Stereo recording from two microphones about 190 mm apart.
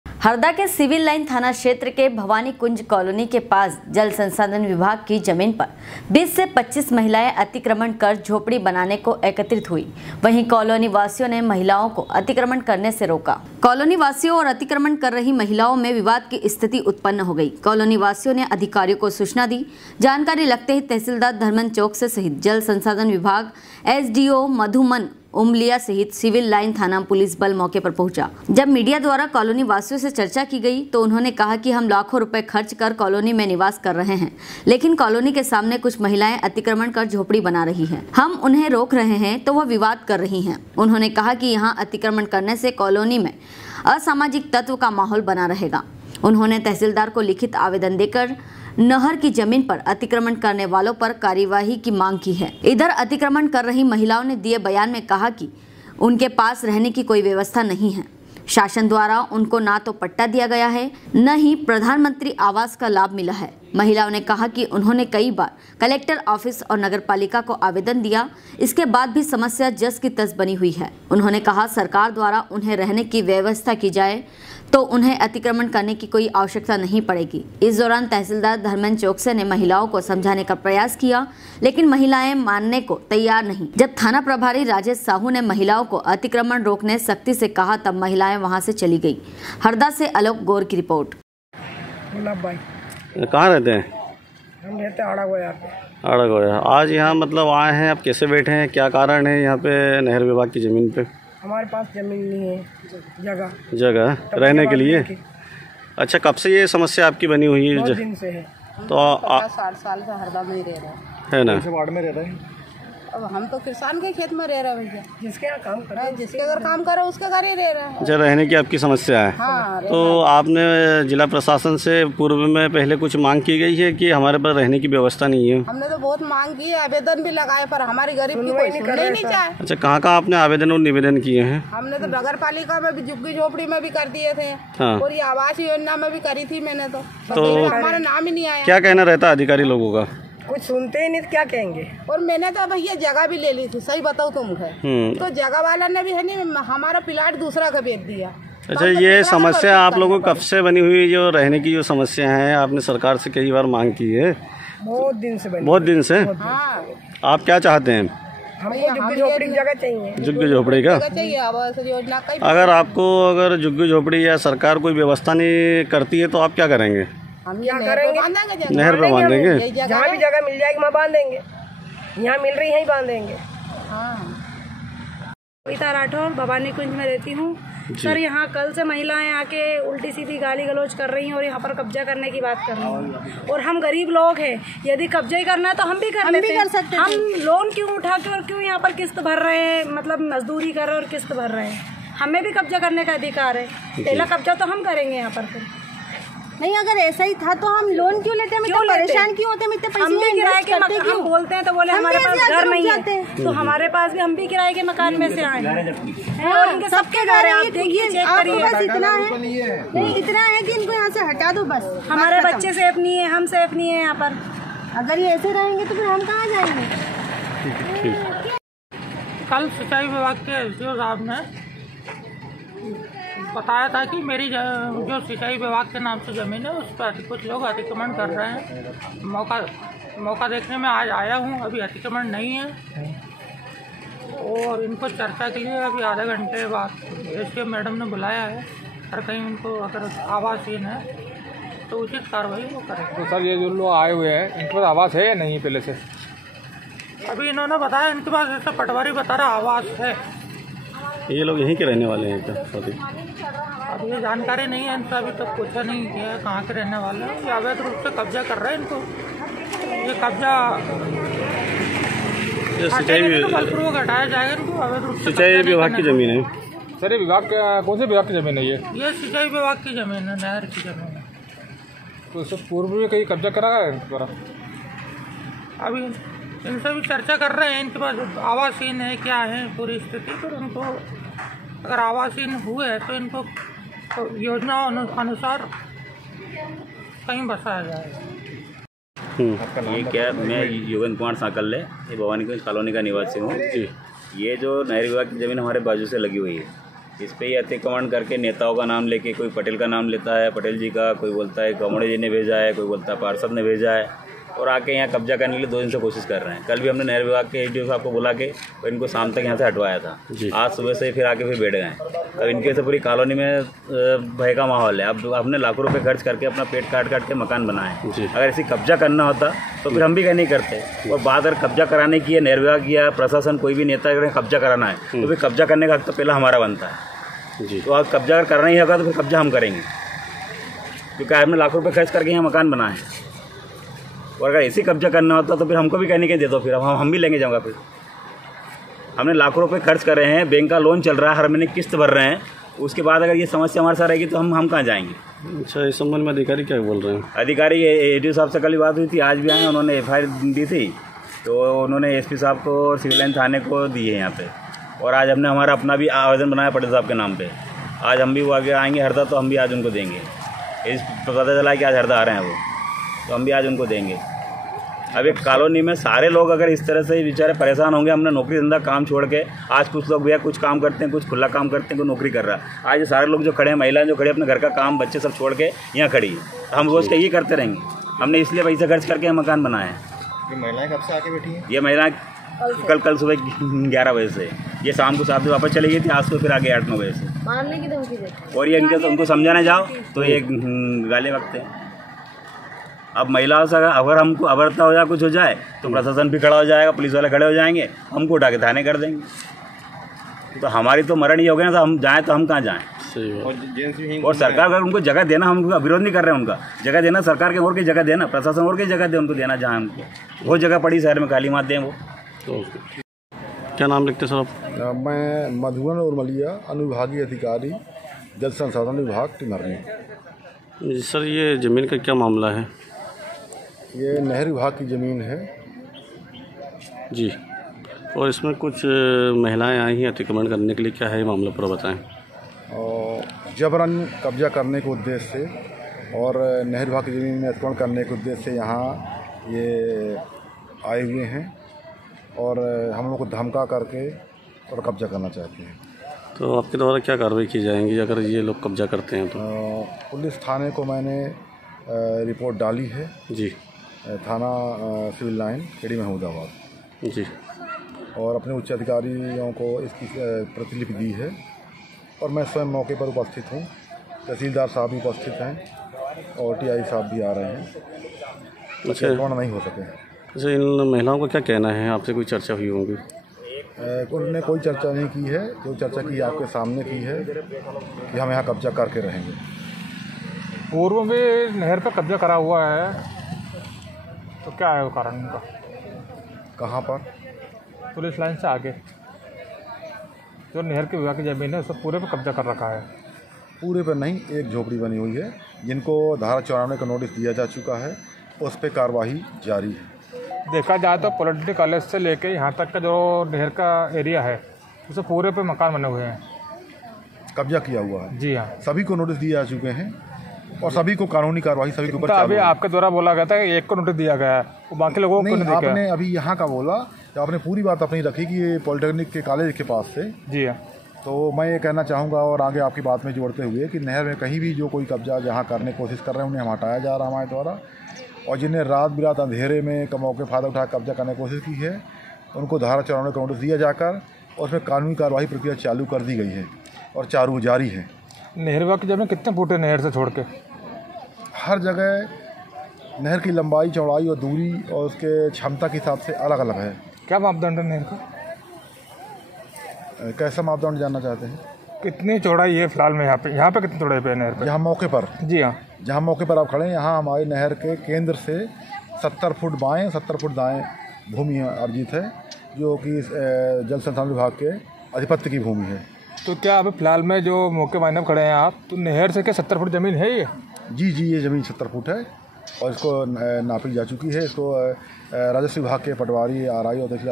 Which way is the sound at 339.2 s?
10° left (ahead or behind).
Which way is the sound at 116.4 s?
20° left (ahead or behind).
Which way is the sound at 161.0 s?
25° left (ahead or behind).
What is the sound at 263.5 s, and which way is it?
Speech, 5° left (ahead or behind).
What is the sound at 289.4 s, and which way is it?
Speech, centre (ahead or behind).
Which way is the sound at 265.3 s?
10° right (ahead or behind).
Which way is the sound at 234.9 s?
10° left (ahead or behind).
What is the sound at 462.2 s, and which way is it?
Speech, 5° left (ahead or behind).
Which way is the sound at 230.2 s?
10° left (ahead or behind).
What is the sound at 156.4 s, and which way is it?
Speech, 20° left (ahead or behind).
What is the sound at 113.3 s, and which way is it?
A woman's voice, 15° left (ahead or behind).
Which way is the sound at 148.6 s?
Centre (ahead or behind).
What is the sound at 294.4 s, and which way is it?
Speech, 10° left (ahead or behind).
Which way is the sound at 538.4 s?
20° right (ahead or behind).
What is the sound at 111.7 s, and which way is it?
Speech, 50° left (ahead or behind).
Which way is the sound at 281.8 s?
10° left (ahead or behind).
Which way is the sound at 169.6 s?
20° left (ahead or behind).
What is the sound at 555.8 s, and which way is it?
A man's voice, 5° left (ahead or behind).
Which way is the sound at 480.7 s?
15° right (ahead or behind).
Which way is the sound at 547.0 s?
20° right (ahead or behind).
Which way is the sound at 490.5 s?
15° right (ahead or behind).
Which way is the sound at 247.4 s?
10° left (ahead or behind).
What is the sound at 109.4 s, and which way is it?
A woman's voice, 20° left (ahead or behind).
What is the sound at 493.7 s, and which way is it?
A man's voice, centre (ahead or behind).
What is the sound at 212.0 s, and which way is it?
Speech, 10° right (ahead or behind).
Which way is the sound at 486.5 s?
5° left (ahead or behind).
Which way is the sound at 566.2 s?
25° right (ahead or behind).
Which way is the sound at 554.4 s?
5° left (ahead or behind).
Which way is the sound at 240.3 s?
10° left (ahead or behind).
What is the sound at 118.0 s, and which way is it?
Speech, 5° right (ahead or behind).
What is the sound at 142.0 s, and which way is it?
Speech, 20° left (ahead or behind).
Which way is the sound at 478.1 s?
5° left (ahead or behind).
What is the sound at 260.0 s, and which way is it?
Speech, 5° left (ahead or behind).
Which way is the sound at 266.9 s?
20° right (ahead or behind).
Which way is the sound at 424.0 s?
5° left (ahead or behind).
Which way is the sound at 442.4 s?
5° left (ahead or behind).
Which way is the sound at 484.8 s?
15° right (ahead or behind).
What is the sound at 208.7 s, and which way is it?
Speech, 15° left (ahead or behind).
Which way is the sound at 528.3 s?
5° left (ahead or behind).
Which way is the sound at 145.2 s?
20° left (ahead or behind).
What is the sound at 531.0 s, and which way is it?
Speech, 5° left (ahead or behind).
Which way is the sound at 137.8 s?
20° left (ahead or behind).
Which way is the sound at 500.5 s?
15° right (ahead or behind).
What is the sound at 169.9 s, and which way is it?
Speech, 5° right (ahead or behind).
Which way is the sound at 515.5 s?
15° right (ahead or behind).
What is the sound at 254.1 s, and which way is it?
Speech, 10° left (ahead or behind).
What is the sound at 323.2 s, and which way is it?
A man's voice, 5° left (ahead or behind).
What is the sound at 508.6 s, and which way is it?
A man's voice, 5° left (ahead or behind).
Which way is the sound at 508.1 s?
15° right (ahead or behind).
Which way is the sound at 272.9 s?
25° right (ahead or behind).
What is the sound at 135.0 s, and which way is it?
A woman's voice, 20° left (ahead or behind).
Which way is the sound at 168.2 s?
20° left (ahead or behind).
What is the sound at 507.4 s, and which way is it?
Speech, 5° left (ahead or behind).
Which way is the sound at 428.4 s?
5° right (ahead or behind).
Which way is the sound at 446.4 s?
Centre (ahead or behind).